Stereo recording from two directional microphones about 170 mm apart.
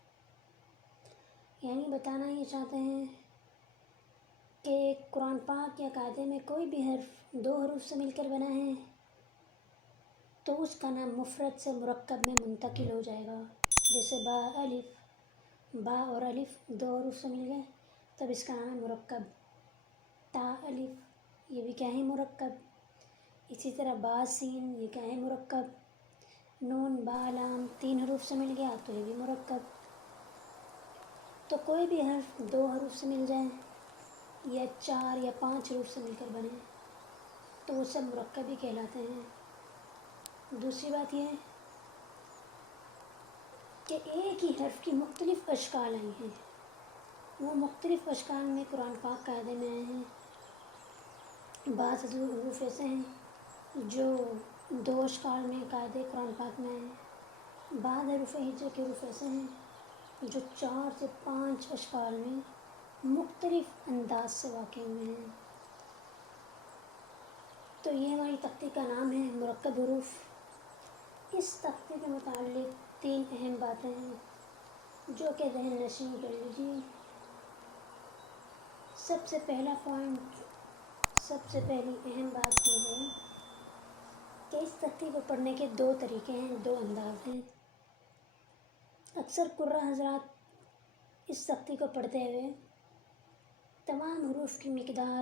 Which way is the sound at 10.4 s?
50° right (ahead or behind).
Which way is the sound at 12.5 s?
45° right (ahead or behind).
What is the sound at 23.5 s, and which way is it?
A woman's voice, 50° right (ahead or behind).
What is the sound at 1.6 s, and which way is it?
A woman's voice, 50° right (ahead or behind).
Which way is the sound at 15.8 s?
50° right (ahead or behind).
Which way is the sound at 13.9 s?
45° right (ahead or behind).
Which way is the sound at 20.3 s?
50° right (ahead or behind).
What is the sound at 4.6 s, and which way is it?
A woman's voice, 45° right (ahead or behind).